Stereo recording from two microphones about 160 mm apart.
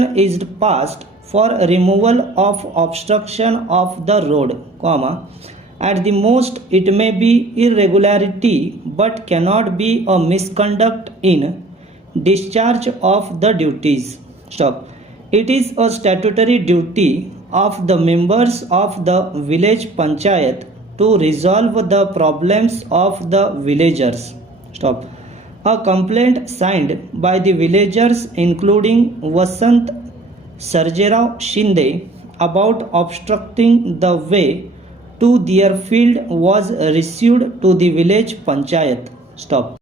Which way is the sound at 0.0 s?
40° right (ahead or behind).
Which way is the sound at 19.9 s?
40° right (ahead or behind).